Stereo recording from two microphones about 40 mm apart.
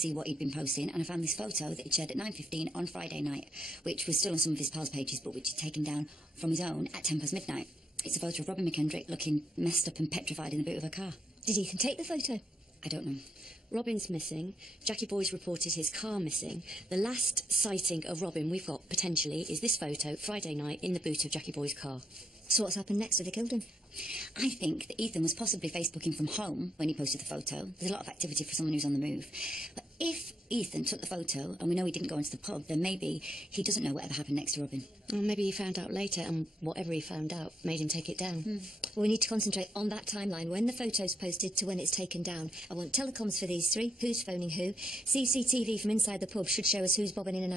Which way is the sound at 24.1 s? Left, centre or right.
Centre.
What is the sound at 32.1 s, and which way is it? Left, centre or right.
Speech, right.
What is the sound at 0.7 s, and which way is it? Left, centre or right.
Speech, centre.